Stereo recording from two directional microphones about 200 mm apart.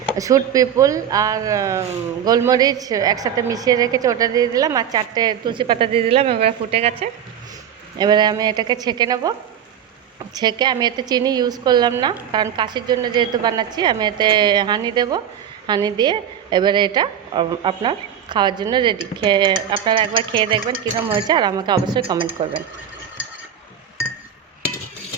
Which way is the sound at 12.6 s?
20° right (ahead or behind).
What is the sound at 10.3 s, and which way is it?
A woman's voice, 20° right (ahead or behind).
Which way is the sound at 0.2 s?
15° right (ahead or behind).